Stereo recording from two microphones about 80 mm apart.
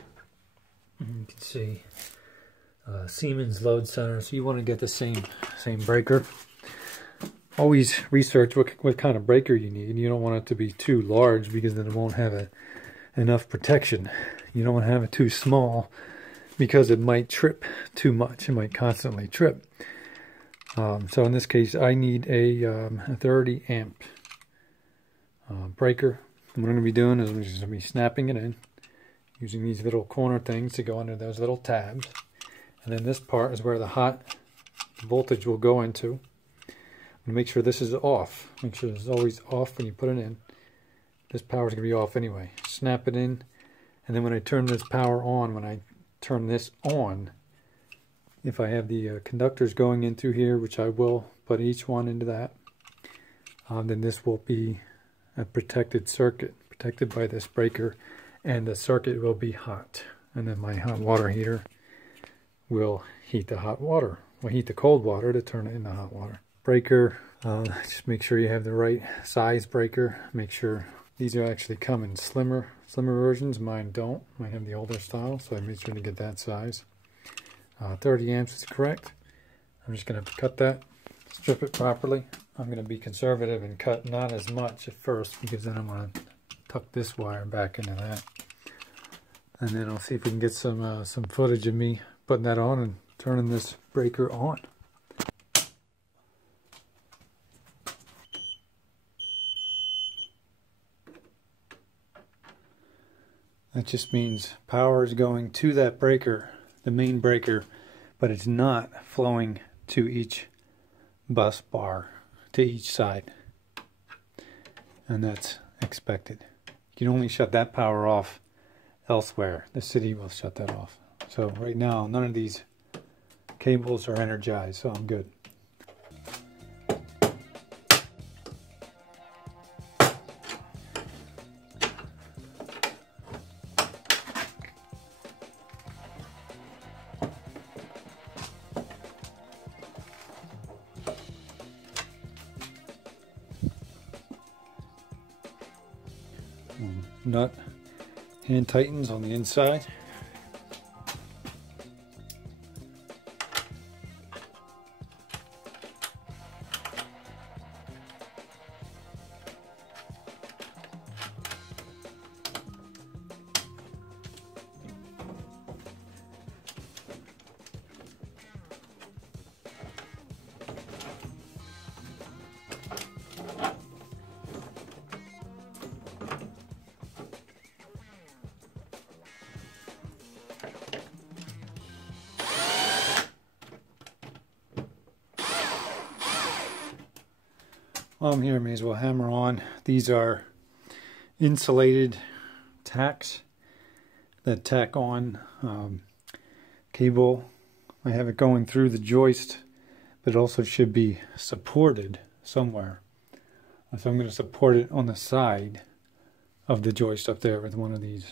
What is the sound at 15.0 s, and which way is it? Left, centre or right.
Speech, centre.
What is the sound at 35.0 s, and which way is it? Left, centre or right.
Speech, left.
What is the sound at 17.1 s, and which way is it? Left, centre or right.
Speech, left.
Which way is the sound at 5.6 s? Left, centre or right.
Left.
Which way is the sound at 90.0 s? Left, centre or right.
Left.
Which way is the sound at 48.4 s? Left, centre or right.
Left.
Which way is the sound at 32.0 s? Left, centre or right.
Centre.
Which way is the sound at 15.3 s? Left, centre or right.
Centre.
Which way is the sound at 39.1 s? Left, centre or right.
Centre.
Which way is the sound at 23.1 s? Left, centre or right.
Left.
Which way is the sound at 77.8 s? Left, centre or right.
Left.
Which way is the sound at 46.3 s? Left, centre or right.
Left.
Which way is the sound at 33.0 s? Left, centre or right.
Left.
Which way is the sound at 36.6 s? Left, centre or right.
Left.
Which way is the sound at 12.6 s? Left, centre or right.
Left.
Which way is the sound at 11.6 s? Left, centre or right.
Left.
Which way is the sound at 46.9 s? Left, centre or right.
Centre.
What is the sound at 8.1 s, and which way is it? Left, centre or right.
Speech, left.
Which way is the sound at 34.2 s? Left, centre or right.
Centre.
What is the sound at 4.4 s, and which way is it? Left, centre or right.
Speech, left.